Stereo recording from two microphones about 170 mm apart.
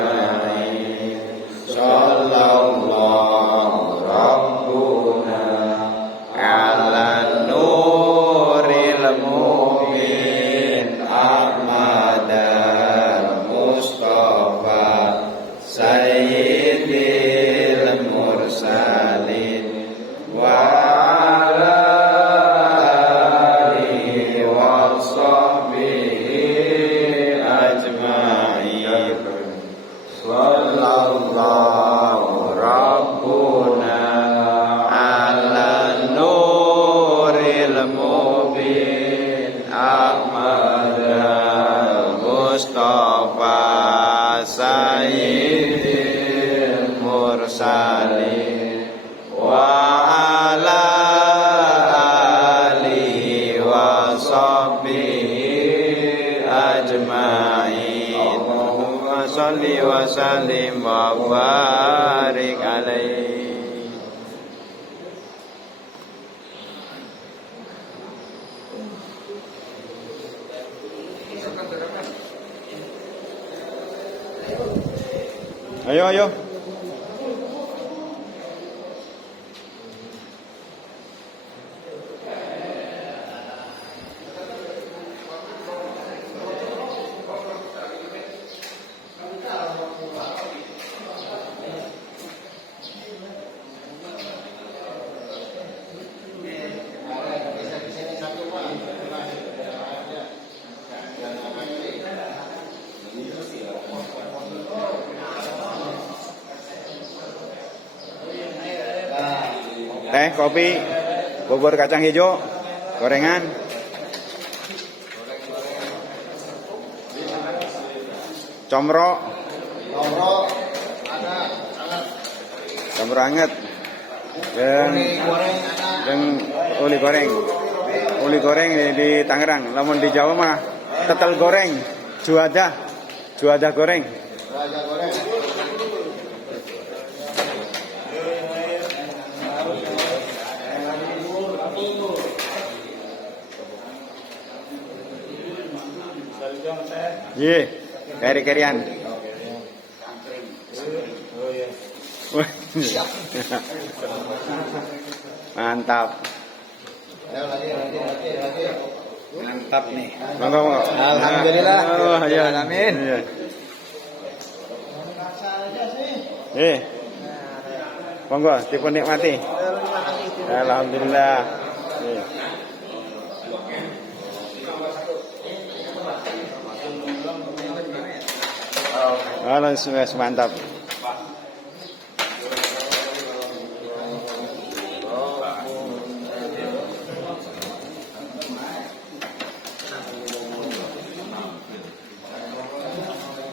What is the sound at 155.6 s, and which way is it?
A man's voice, 5° left (ahead or behind).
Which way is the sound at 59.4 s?
10° right (ahead or behind).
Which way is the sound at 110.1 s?
5° left (ahead or behind).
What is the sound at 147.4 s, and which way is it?
A man's voice, 5° left (ahead or behind).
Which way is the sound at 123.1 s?
20° left (ahead or behind).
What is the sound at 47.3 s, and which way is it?
Mantra, centre (ahead or behind).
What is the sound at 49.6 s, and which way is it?
Mantra, centre (ahead or behind).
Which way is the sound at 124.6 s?
15° left (ahead or behind).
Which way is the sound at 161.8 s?
Centre (ahead or behind).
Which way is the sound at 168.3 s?
10° left (ahead or behind).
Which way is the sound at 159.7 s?
75° right (ahead or behind).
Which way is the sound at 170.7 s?
10° left (ahead or behind).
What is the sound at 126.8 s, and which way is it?
A man's voice, 10° left (ahead or behind).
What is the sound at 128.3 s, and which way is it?
A man's voice, 10° left (ahead or behind).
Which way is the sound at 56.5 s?
Centre (ahead or behind).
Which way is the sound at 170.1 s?
Centre (ahead or behind).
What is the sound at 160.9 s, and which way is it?
A man's voice, 25° right (ahead or behind).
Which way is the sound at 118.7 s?
5° left (ahead or behind).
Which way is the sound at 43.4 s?
5° right (ahead or behind).